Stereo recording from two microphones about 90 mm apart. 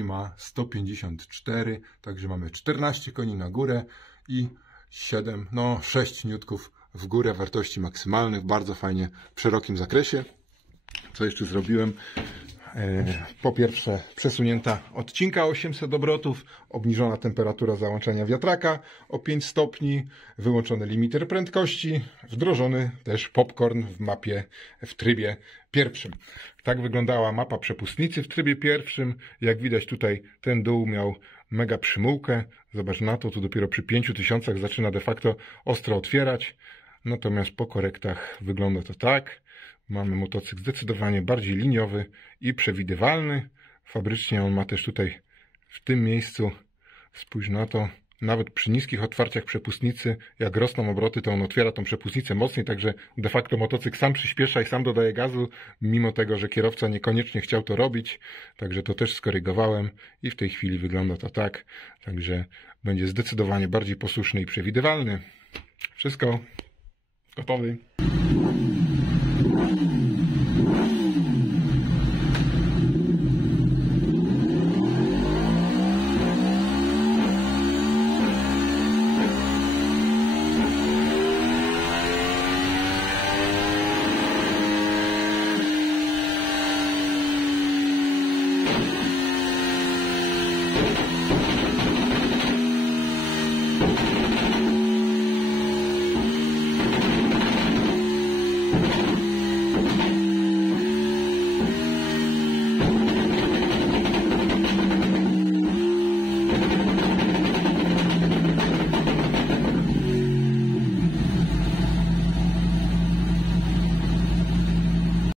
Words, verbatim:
ma sto pięćdziesiąt cztery, także mamy czternaście koni na górę i siedem, no sześć niutków w górę wartości maksymalnych, bardzo fajnie w szerokim zakresie. Co jeszcze zrobiłem? Po pierwsze przesunięta odcinka osiemset obrotów, obniżona temperatura załączania wiatraka o pięć stopni, wyłączony limiter prędkości, wdrożony też popcorn w mapie w trybie pierwszym. Tak wyglądała mapa przepustnicy w trybie pierwszym. Jak widać tutaj ten dół miał mega przymułkę. Zobacz na to, tu dopiero przy pięciu tysiącach zaczyna de facto ostro otwierać. Natomiast po korektach wygląda to tak. Mamy motocykl zdecydowanie bardziej liniowy i przewidywalny. Fabrycznie on ma też tutaj w tym miejscu, spójrz na to, nawet przy niskich otwarciach przepustnicy, jak rosną obroty, to on otwiera tą przepustnicę mocniej, także de facto motocykl sam przyspiesza i sam dodaje gazu, mimo tego, że kierowca niekoniecznie chciał to robić. Także to też skorygowałem i w tej chwili wygląda to tak. Także będzie zdecydowanie bardziej posłuszny i przewidywalny. Wszystko gotowy.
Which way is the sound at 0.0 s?
45° right (ahead or behind).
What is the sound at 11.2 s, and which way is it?
Speech, 25° left (ahead or behind).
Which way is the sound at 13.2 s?
40° left (ahead or behind).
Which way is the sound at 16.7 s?
20° right (ahead or behind).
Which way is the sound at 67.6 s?
Centre (ahead or behind).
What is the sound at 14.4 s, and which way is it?
Speech, centre (ahead or behind).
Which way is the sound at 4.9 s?
45° right (ahead or behind).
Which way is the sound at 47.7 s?
30° left (ahead or behind).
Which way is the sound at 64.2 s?
25° left (ahead or behind).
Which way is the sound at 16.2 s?
10° left (ahead or behind).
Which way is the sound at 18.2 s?
20° right (ahead or behind).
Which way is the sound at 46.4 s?
20° left (ahead or behind).